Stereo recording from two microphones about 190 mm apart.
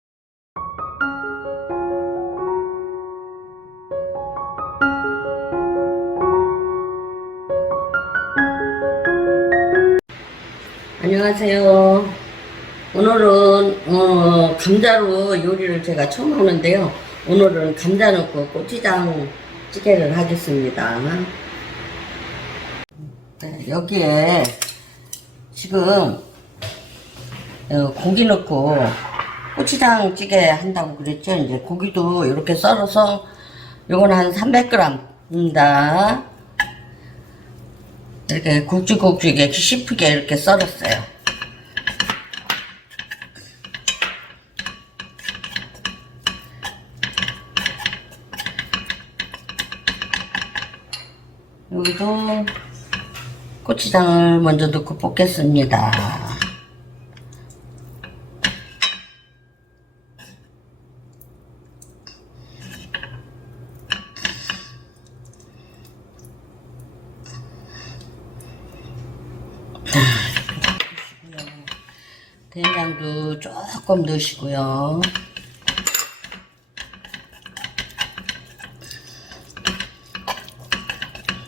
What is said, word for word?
안녕하세요. 오늘은 어, 감자로 요리를 제가 처음 하는데요. 오늘은 감자 넣고 고추장 찌개를 하겠습니다. 네, 여기에 지금 어, 고기 넣고 고추장 찌개 한다고 그랬죠. 이제 고기도 이렇게 썰어서 요건 한 삼백 그램입니다. 이렇게 굵직굵직하게 씹히게 이렇게 썰었어요. 여기도 고추장을 먼저 넣고 볶겠습니다. 된장도 조금 넣으시고요.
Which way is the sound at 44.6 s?
Centre (ahead or behind).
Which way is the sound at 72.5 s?
Centre (ahead or behind).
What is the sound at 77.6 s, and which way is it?
Music, centre (ahead or behind).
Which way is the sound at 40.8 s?
Centre (ahead or behind).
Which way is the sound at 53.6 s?
5° left (ahead or behind).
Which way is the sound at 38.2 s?
Centre (ahead or behind).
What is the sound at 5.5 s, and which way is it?
Music, centre (ahead or behind).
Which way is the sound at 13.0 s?
Centre (ahead or behind).